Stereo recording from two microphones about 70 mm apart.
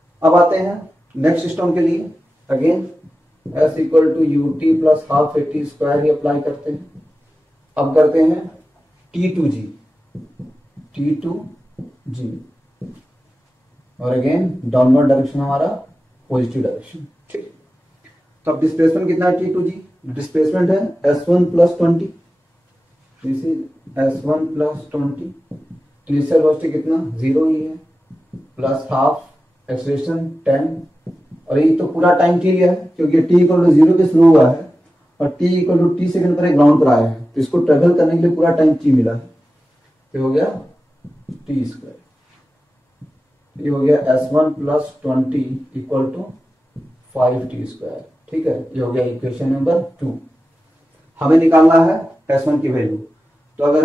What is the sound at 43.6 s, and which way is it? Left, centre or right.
Speech, right.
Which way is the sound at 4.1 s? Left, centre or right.
Centre.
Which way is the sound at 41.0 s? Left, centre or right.
Left.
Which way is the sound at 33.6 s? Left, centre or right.
Centre.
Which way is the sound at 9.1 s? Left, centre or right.
Centre.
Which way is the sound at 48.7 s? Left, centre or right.
Centre.